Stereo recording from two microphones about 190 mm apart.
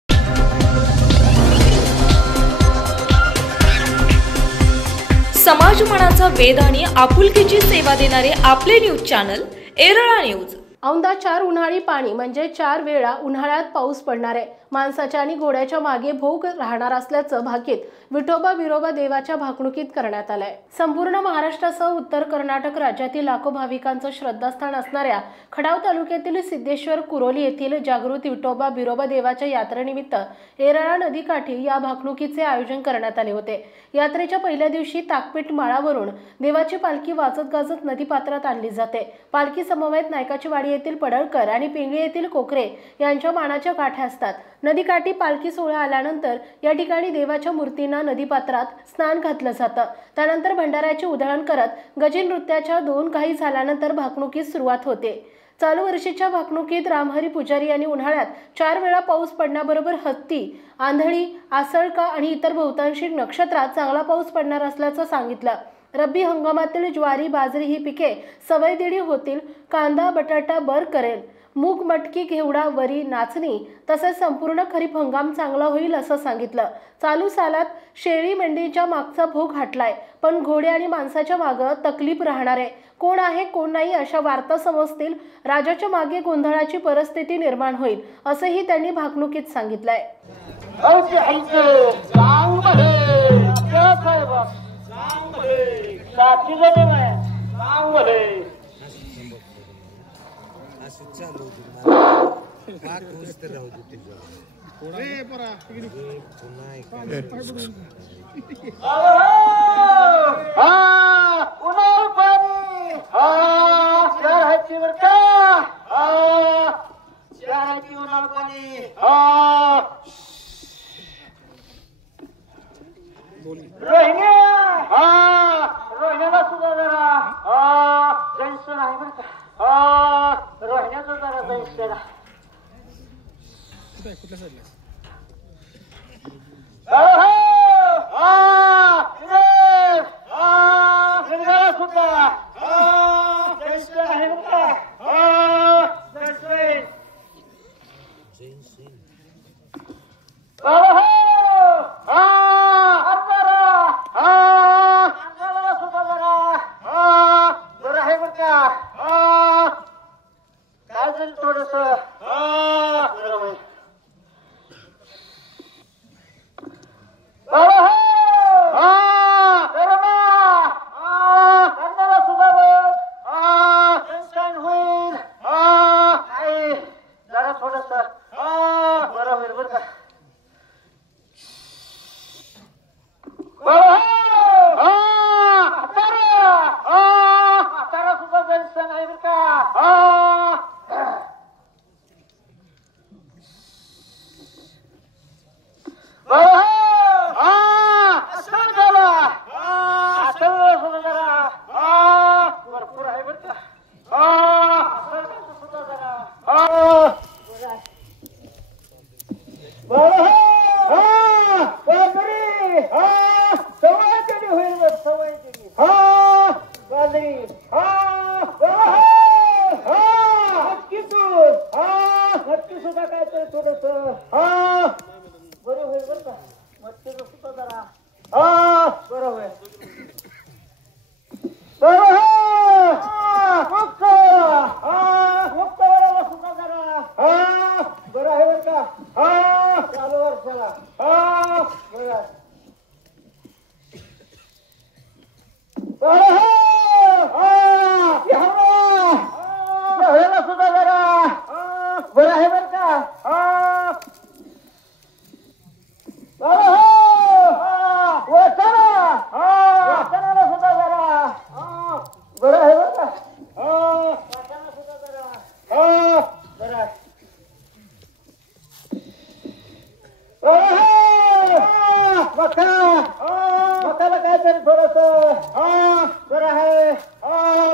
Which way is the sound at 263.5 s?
35° right (ahead or behind).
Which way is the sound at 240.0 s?
40° right (ahead or behind).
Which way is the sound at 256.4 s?
25° left (ahead or behind).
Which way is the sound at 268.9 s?
40° right (ahead or behind).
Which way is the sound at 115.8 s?
25° right (ahead or behind).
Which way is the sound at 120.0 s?
Centre (ahead or behind).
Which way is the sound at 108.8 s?
25° right (ahead or behind).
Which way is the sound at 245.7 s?
40° right (ahead or behind).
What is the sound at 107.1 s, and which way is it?
A man's voice, 10° right (ahead or behind).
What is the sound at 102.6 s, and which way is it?
A man's voice, 50° right (ahead or behind).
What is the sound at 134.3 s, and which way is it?
Speech, 55° right (ahead or behind).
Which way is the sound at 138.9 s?
25° right (ahead or behind).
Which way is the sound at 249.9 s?
15° right (ahead or behind).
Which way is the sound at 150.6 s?
25° right (ahead or behind).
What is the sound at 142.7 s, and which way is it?
Sheep, 35° right (ahead or behind).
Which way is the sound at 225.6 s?
30° right (ahead or behind).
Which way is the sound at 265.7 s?
45° right (ahead or behind).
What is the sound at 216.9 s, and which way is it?
Sheep, 40° right (ahead or behind).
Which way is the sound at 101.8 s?
25° right (ahead or behind).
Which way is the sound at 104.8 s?
55° right (ahead or behind).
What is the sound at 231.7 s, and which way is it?
Dog, 10° right (ahead or behind).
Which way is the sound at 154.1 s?
25° right (ahead or behind).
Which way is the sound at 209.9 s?
40° right (ahead or behind).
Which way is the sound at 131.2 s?
25° right (ahead or behind).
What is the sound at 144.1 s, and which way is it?
Goat, 35° right (ahead or behind).